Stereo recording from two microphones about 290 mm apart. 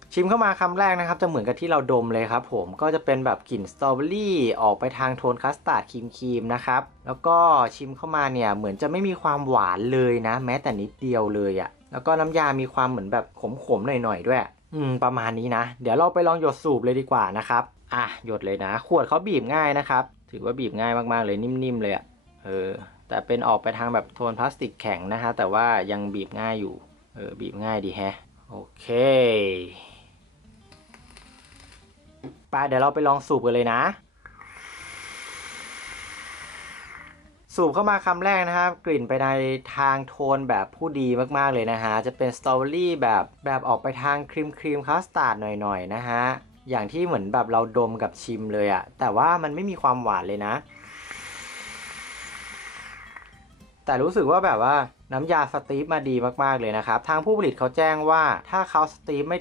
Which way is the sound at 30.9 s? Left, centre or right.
Centre.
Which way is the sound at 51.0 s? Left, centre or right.
Centre.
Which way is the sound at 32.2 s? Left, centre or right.
Centre.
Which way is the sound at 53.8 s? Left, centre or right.
Centre.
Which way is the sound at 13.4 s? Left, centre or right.
Right.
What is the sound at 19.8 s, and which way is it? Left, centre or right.
Speech, centre.